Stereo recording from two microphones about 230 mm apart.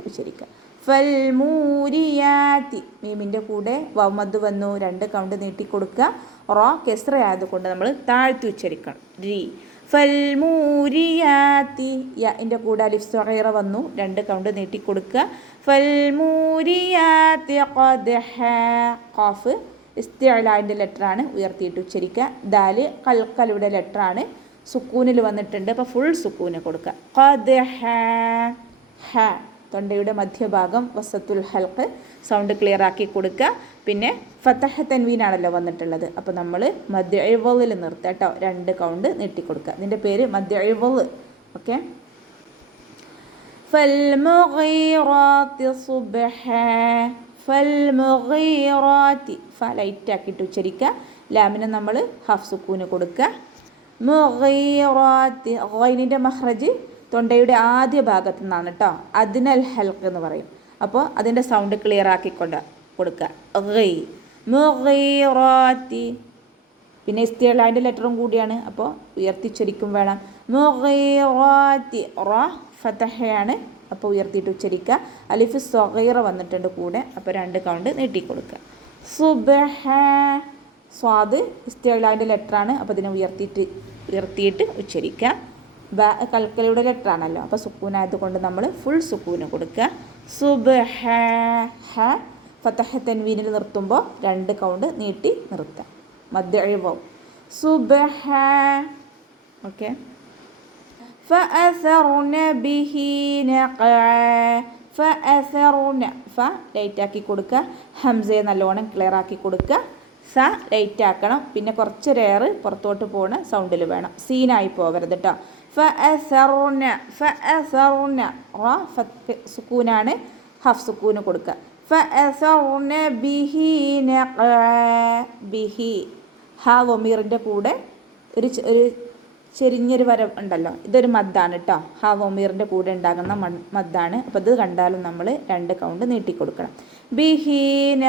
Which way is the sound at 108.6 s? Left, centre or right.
Right.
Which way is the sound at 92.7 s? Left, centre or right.
Right.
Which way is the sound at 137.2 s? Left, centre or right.
Right.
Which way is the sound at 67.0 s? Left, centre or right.
Right.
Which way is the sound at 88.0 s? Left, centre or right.
Right.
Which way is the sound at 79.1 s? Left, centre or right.
Centre.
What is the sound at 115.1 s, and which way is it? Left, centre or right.
Music, right.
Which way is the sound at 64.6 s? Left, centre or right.
Centre.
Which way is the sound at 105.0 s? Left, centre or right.
Right.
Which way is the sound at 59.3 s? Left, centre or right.
Centre.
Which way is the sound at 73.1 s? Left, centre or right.
Centre.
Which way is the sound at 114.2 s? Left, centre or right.
Right.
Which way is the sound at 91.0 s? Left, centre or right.
Right.